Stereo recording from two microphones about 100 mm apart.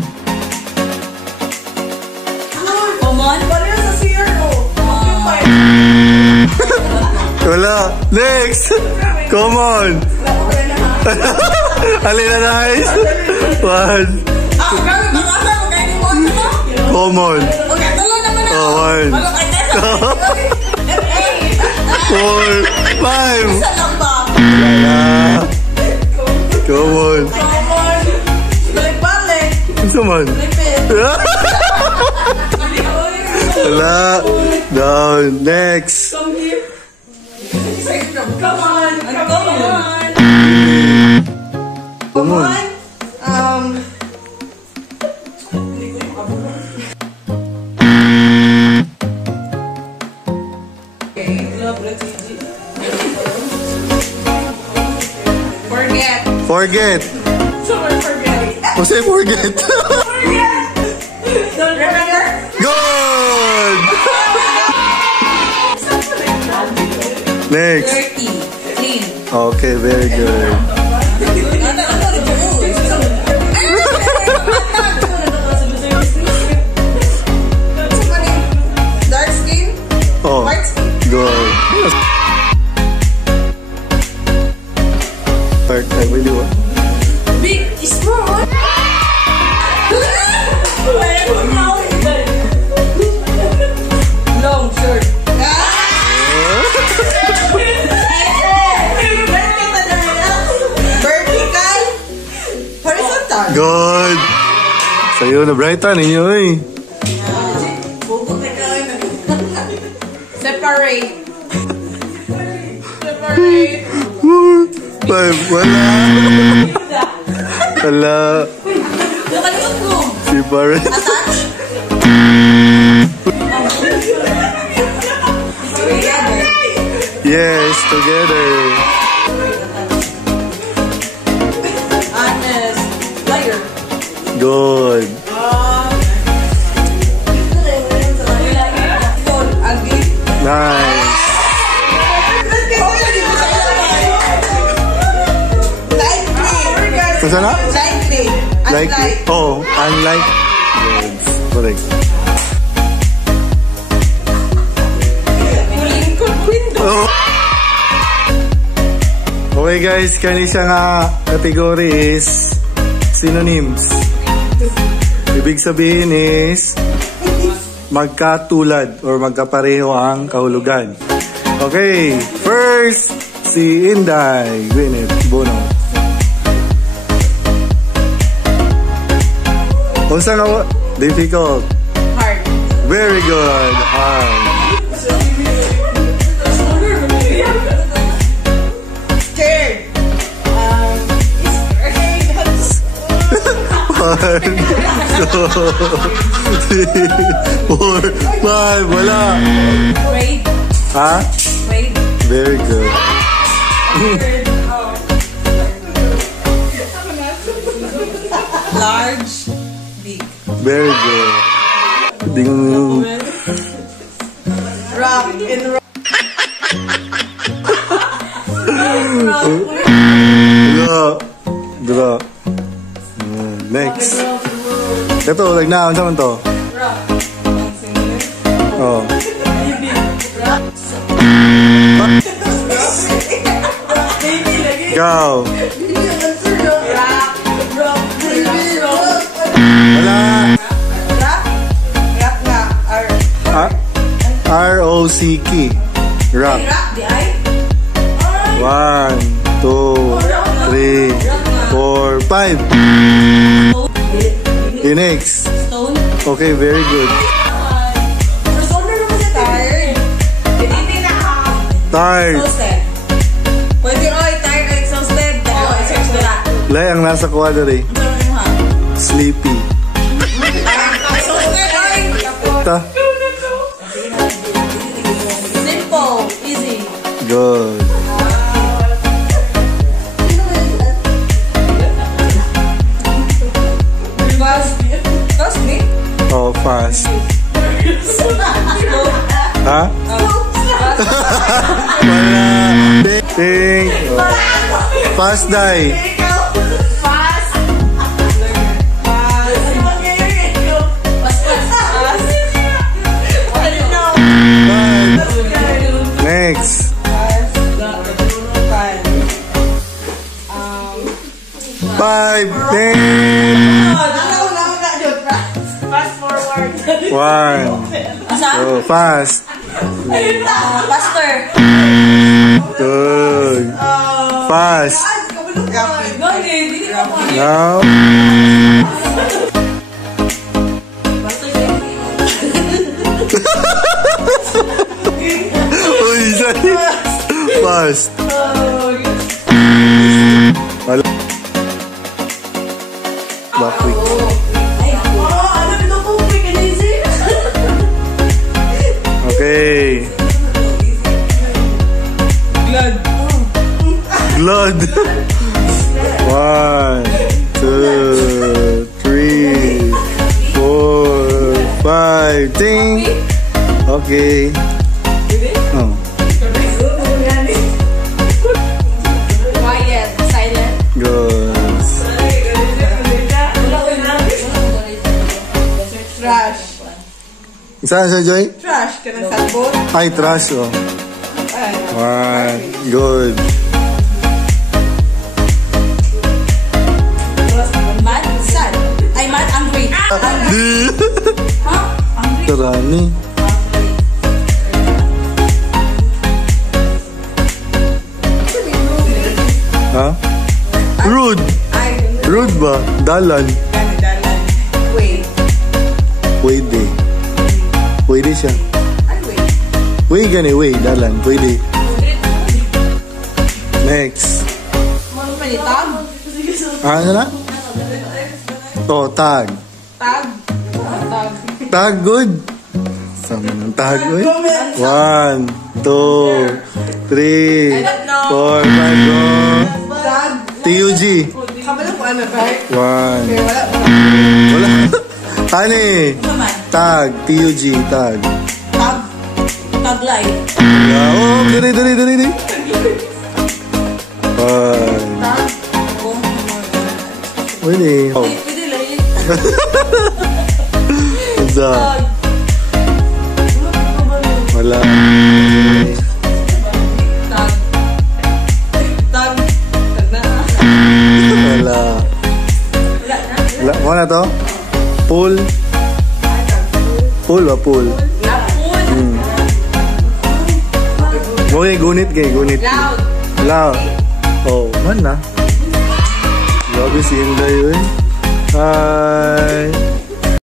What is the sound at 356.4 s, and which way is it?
Music, 35° right (ahead or behind).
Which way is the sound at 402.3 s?
35° right (ahead or behind).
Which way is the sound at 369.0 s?
Centre (ahead or behind).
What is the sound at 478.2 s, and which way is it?
Music, centre (ahead or behind).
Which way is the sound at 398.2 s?
Centre (ahead or behind).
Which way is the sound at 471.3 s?
Centre (ahead or behind).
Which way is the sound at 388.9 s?
Centre (ahead or behind).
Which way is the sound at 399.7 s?
Centre (ahead or behind).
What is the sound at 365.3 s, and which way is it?
Music, centre (ahead or behind).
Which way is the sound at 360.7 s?
45° right (ahead or behind).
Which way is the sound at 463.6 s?
30° right (ahead or behind).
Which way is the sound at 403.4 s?
Centre (ahead or behind).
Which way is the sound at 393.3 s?
Centre (ahead or behind).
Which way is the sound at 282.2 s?
Centre (ahead or behind).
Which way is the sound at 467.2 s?
30° right (ahead or behind).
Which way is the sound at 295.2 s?
35° right (ahead or behind).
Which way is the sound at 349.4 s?
20° right (ahead or behind).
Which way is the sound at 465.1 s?
20° right (ahead or behind).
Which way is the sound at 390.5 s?
35° right (ahead or behind).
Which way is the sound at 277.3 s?
40° right (ahead or behind).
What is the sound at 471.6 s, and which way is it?
Speech, 20° right (ahead or behind).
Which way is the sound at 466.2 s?
Centre (ahead or behind).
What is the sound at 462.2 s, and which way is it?
Music, centre (ahead or behind).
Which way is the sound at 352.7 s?
Centre (ahead or behind).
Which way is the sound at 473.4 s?
25° right (ahead or behind).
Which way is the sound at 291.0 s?
40° right (ahead or behind).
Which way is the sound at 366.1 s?
Centre (ahead or behind).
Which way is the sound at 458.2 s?
Centre (ahead or behind).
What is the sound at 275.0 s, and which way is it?
Music, centre (ahead or behind).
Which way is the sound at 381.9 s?
30° right (ahead or behind).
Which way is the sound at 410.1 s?
45° right (ahead or behind).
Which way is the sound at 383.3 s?
Centre (ahead or behind).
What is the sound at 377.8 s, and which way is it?
A man's voice, 35° right (ahead or behind).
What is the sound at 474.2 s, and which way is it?
Music, centre (ahead or behind).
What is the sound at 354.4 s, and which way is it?
Speech, 25° right (ahead or behind).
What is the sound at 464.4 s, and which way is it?
Music, centre (ahead or behind).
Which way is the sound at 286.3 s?
30° right (ahead or behind).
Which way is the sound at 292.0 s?
Centre (ahead or behind).